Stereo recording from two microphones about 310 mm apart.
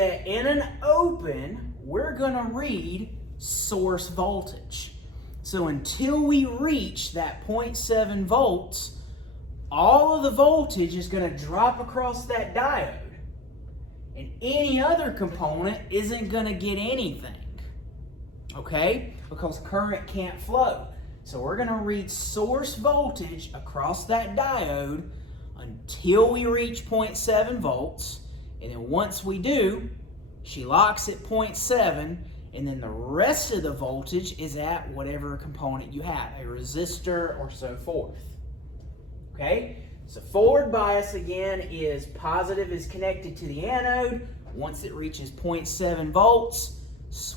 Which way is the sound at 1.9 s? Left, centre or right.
Centre.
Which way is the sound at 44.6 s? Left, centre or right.
Centre.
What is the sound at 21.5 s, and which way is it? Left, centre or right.
Speech, centre.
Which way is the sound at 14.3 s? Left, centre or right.
Centre.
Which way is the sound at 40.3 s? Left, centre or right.
Centre.